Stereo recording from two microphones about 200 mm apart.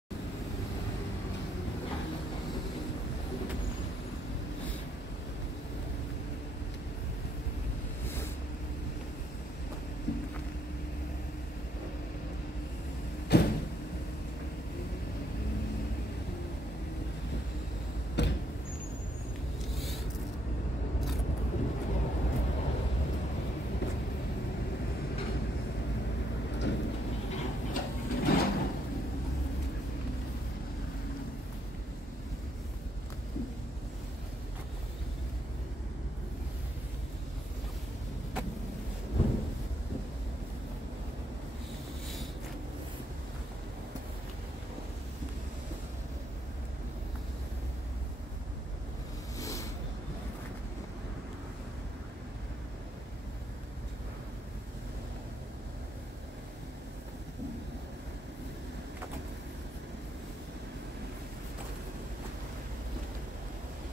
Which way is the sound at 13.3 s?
50° left (ahead or behind).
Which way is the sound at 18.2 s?
55° left (ahead or behind).